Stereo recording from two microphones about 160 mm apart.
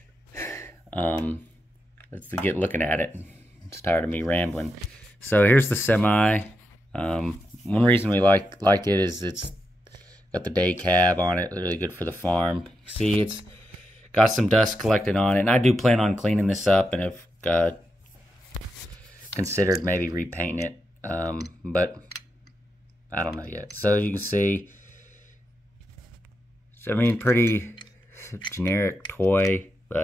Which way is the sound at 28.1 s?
15° left (ahead or behind).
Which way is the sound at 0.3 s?
15° left (ahead or behind).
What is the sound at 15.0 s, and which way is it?
Speech, 5° left (ahead or behind).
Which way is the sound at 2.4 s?
10° left (ahead or behind).